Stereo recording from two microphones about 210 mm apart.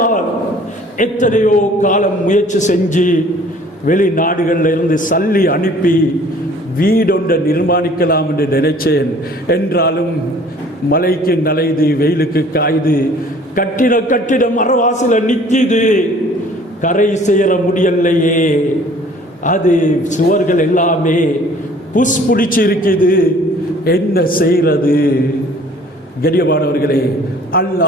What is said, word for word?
எத்தனையோ காலம் முயற்சி செஞ்சு வெளிநாடுகளில் இருந்து சல்லி அனுப்பி வீடொன்றை நிர்மாணிக்கலாம் என்று நினைச்சேன். என்றாலும் மழைக்கு நலைது, வெயிலுக்கு காய்து, கட்டிட கட்டிட மரவாசில நிக்கிது, கரை சேர முடியலையே. அது சுவர்கள் எல்லாமே புஷ் பிடிச்சு இருக்குது. என்ன செய்யறது? கண்ணியமானவர்களே, அல்லாஹ்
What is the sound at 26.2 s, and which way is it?
A man's voice, 45° left (ahead or behind).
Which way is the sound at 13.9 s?
40° left (ahead or behind).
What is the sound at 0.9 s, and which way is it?
A man's voice, 35° left (ahead or behind).